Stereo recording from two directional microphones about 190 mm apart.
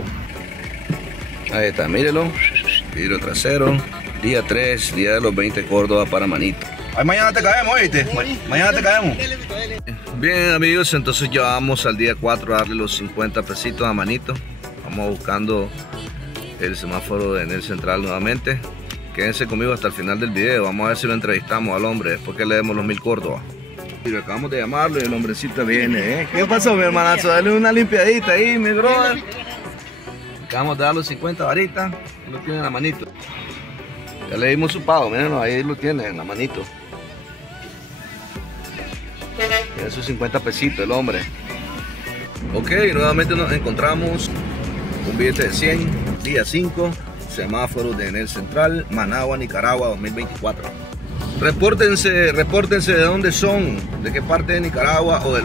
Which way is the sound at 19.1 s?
Centre (ahead or behind).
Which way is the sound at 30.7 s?
20° left (ahead or behind).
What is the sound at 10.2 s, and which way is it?
Speech, centre (ahead or behind).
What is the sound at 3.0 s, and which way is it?
Speech, 30° right (ahead or behind).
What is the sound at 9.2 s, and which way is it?
Speech, 30° right (ahead or behind).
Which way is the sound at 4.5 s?
30° right (ahead or behind).